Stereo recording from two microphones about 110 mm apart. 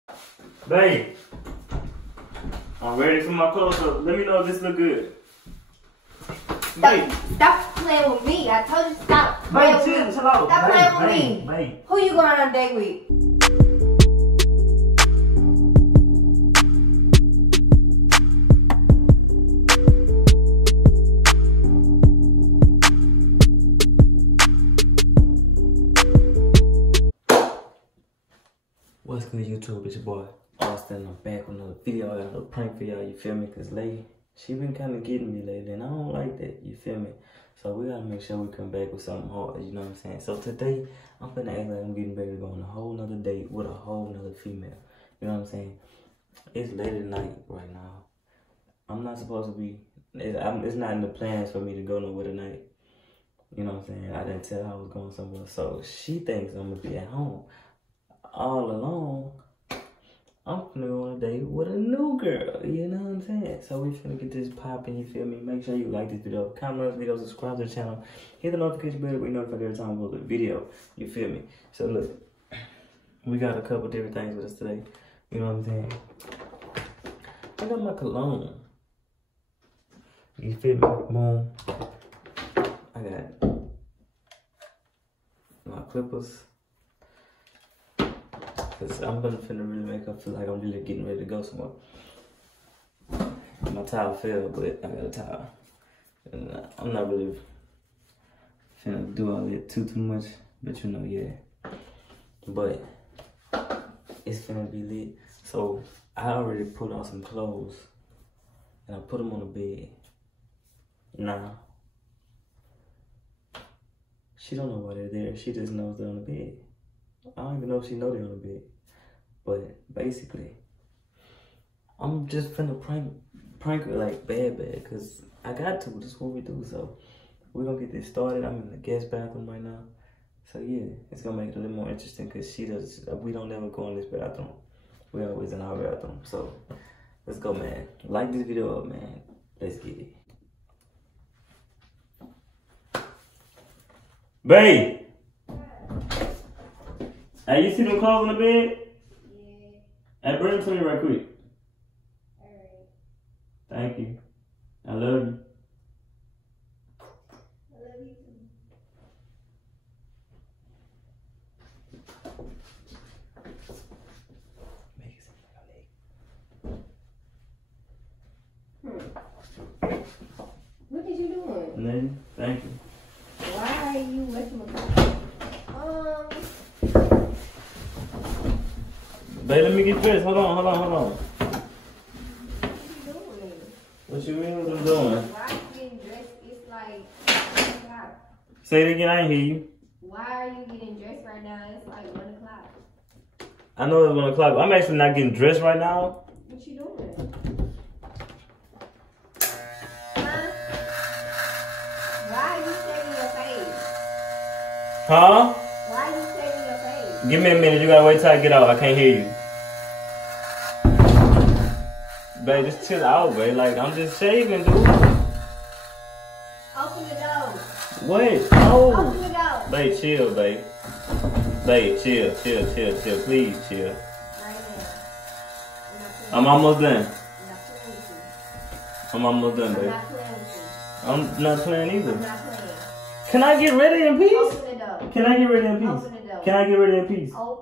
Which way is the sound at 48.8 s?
5° right (ahead or behind).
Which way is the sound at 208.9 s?
20° right (ahead or behind).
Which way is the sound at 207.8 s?
Centre (ahead or behind).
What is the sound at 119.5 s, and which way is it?
Speech, centre (ahead or behind).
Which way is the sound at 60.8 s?
5° right (ahead or behind).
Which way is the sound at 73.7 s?
5° right (ahead or behind).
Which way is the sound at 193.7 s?
5° right (ahead or behind).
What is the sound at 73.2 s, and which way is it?
Speech, 15° right (ahead or behind).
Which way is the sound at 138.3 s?
10° right (ahead or behind).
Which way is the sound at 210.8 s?
Centre (ahead or behind).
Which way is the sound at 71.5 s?
Centre (ahead or behind).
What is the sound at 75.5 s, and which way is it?
Speech, 25° right (ahead or behind).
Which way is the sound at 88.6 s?
5° right (ahead or behind).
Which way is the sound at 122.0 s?
5° right (ahead or behind).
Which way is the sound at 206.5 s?
Centre (ahead or behind).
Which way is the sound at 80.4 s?
30° right (ahead or behind).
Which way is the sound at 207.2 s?
20° right (ahead or behind).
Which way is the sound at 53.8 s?
5° right (ahead or behind).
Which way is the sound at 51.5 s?
5° right (ahead or behind).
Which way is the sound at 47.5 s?
Centre (ahead or behind).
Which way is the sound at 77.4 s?
Centre (ahead or behind).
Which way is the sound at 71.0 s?
20° right (ahead or behind).